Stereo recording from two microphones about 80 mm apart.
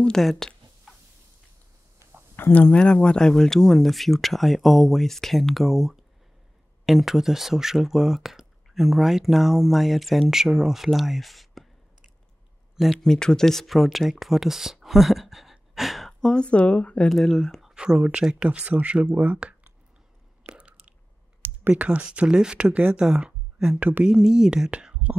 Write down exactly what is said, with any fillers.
that no matter what I will do in the future, I always can go into the social work. And right now, my adventure of life led me to this project, what is also a little project of social work. Because to live together and to be needed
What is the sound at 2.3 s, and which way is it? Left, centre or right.
Speech, left.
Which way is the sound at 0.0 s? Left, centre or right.
Centre.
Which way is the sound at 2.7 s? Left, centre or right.
Centre.